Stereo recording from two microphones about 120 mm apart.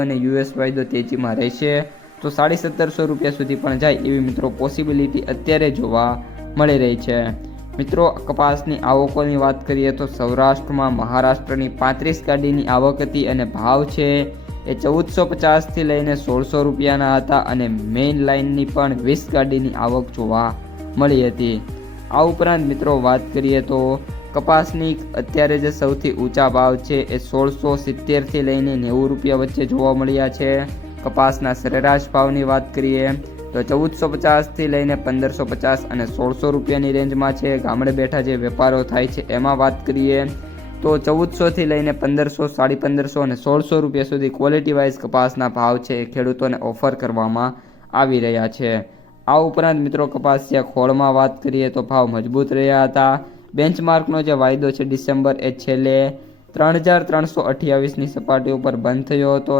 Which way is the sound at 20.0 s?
40° left (ahead or behind).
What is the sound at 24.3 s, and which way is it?
Speech, 30° left (ahead or behind).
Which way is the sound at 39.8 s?
30° left (ahead or behind).